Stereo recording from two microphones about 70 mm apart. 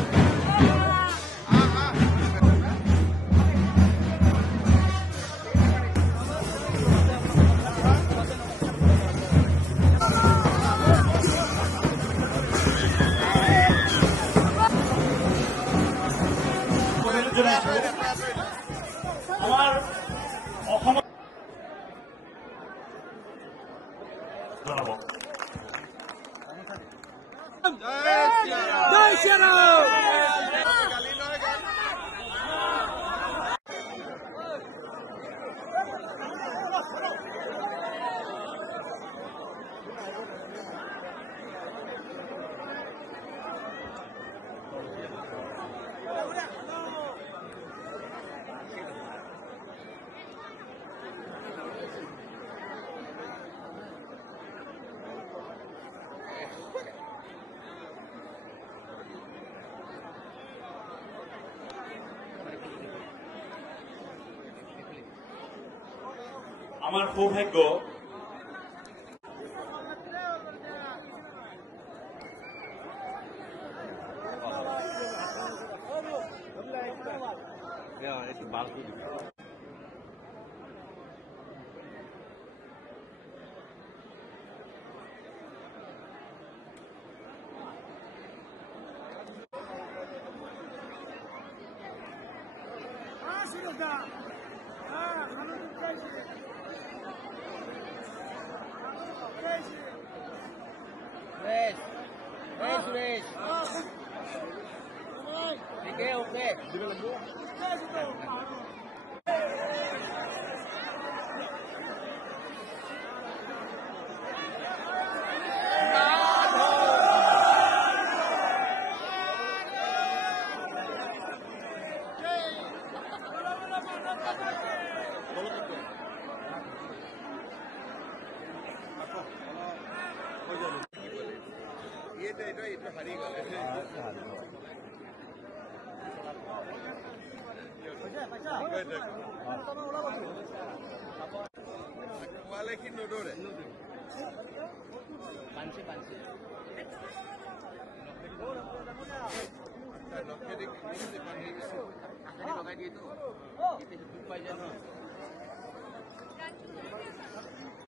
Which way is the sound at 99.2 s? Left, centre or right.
Right.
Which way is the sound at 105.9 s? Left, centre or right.
Right.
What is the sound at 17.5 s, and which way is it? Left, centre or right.
Music, centre.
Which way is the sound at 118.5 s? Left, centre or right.
Left.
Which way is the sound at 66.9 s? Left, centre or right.
Centre.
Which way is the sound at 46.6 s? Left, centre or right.
Right.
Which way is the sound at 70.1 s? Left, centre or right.
Right.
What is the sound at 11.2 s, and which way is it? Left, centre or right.
Music, left.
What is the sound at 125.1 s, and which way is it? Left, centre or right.
Chatter, right.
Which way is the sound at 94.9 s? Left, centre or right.
Right.